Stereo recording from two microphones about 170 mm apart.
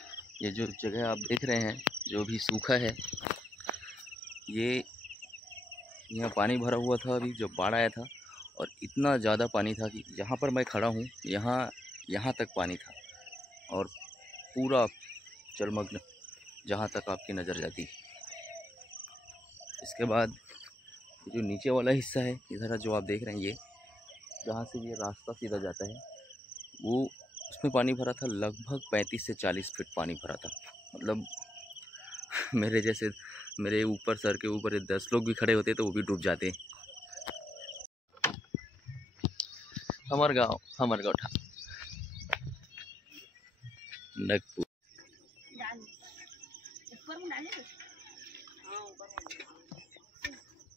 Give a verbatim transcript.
ये जो जगह आप देख रहे हैं जो भी सूखा है, ये यहाँ पानी भरा हुआ था अभी जब बाढ़ आया था, और इतना ज़्यादा पानी था कि जहाँ पर मैं खड़ा हूँ यहाँ यहाँ तक पानी था, और पूरा जलमग्न जहाँ तक आपकी नज़र जाती। इसके बाद जो नीचे वाला हिस्सा है इधर जो आप देख रहे हैं, ये जहाँ से ये रास्ता सीधा जाता है वो उसमें पानी भरा था। लगभग पैंतीस से चालीस फीट पानी भरा था। मतलब मेरे जैसे मेरे ऊपर सर के ऊपर दस लोग भी खड़े होते तो वो भी डूब जाते। हमार गाँव हमार गाँव था नगपुर।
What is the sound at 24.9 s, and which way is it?
Speech, 15° left (ahead or behind).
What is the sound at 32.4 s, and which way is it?
Speech, 10° right (ahead or behind).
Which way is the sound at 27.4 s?
10° left (ahead or behind).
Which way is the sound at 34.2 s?
5° right (ahead or behind).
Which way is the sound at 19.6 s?
5° left (ahead or behind).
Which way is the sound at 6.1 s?
10° left (ahead or behind).